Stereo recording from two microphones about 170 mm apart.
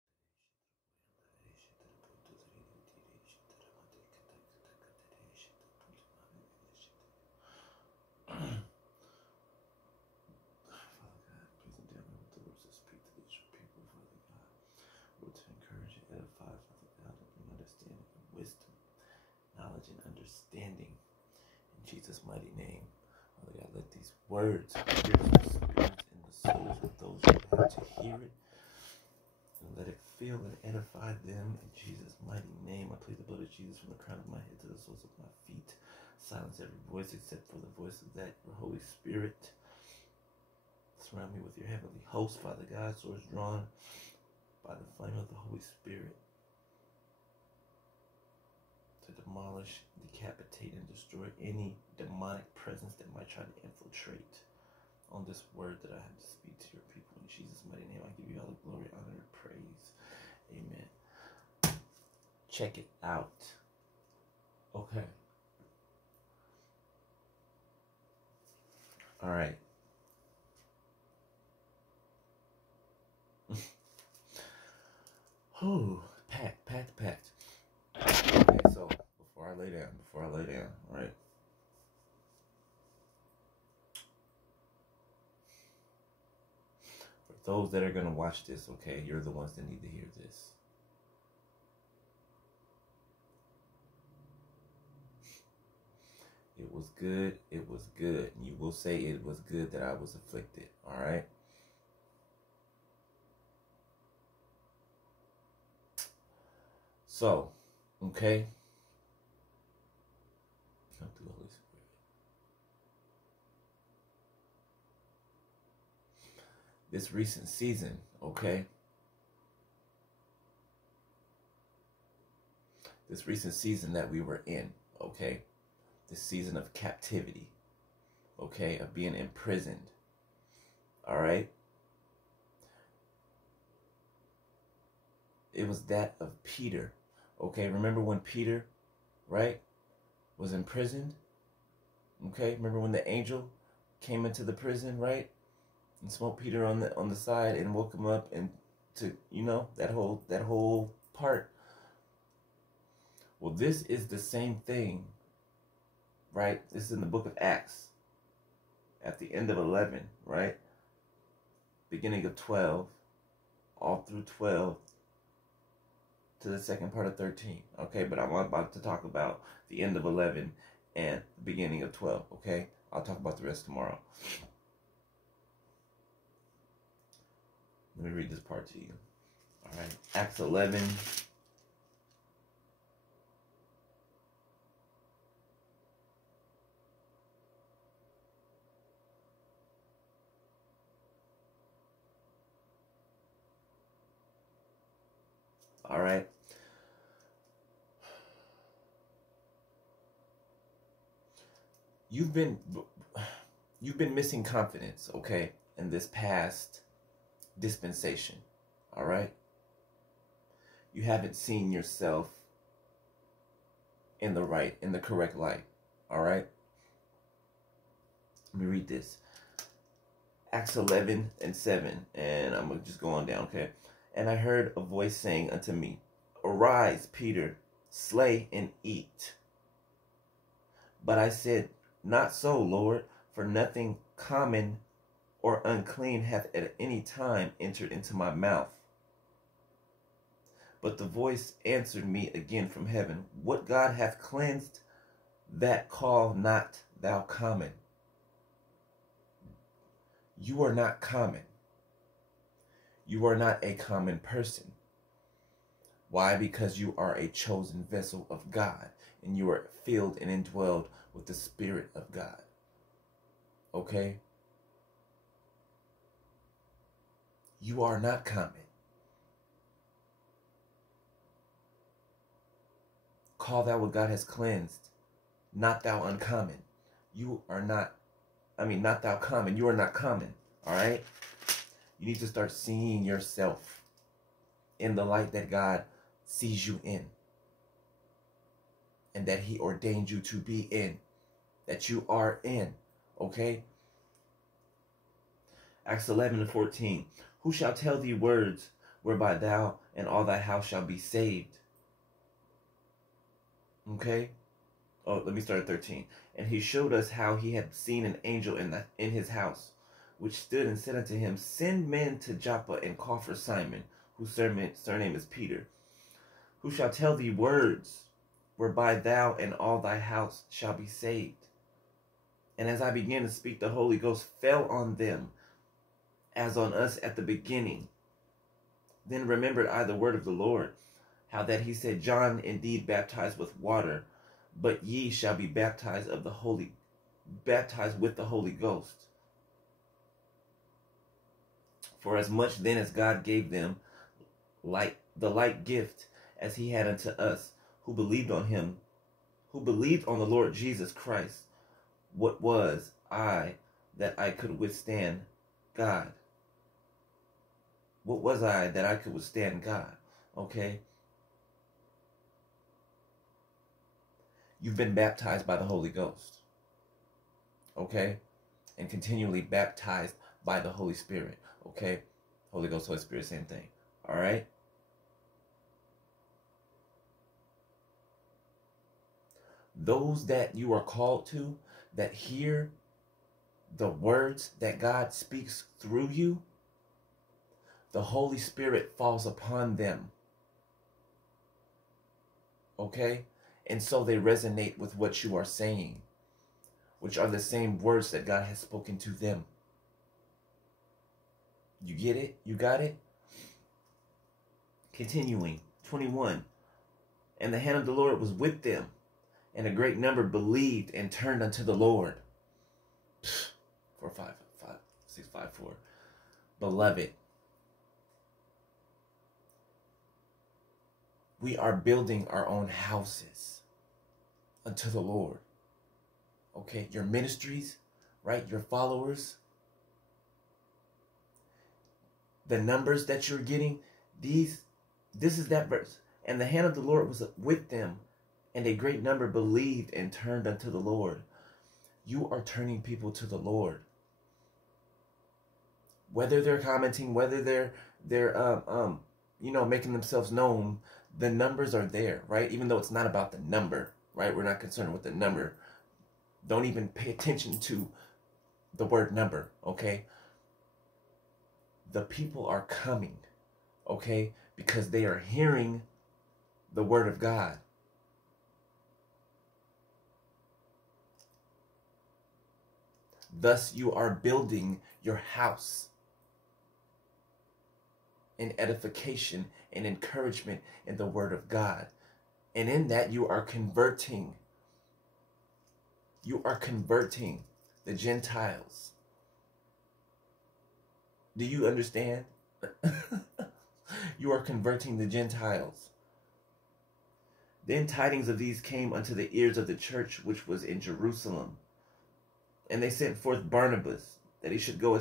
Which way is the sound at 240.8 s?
15° right (ahead or behind).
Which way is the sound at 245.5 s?
20° right (ahead or behind).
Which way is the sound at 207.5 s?
15° right (ahead or behind).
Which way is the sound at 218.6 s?
15° right (ahead or behind).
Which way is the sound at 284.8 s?
20° right (ahead or behind).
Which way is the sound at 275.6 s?
15° right (ahead or behind).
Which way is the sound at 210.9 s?
20° right (ahead or behind).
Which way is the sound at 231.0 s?
15° right (ahead or behind).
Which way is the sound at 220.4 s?
20° right (ahead or behind).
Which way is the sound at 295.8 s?
15° right (ahead or behind).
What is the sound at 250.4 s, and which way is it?
Speech, 20° right (ahead or behind).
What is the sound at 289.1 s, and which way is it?
Speech, 20° right (ahead or behind).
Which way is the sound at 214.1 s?
25° right (ahead or behind).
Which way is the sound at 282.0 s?
20° right (ahead or behind).